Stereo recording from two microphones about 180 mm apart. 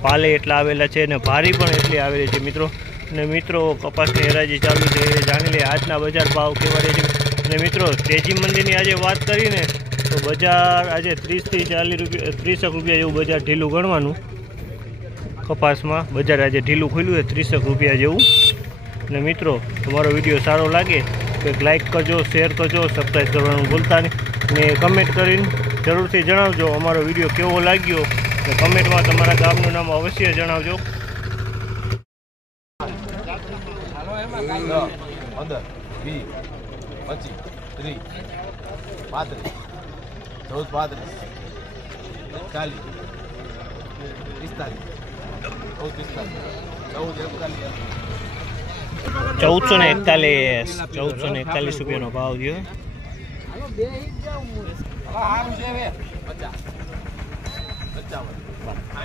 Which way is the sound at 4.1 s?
90° right.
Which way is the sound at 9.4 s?
90° right.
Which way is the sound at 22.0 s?
85° right.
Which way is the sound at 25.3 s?
85° right.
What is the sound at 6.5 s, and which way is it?
Speech, 90° right.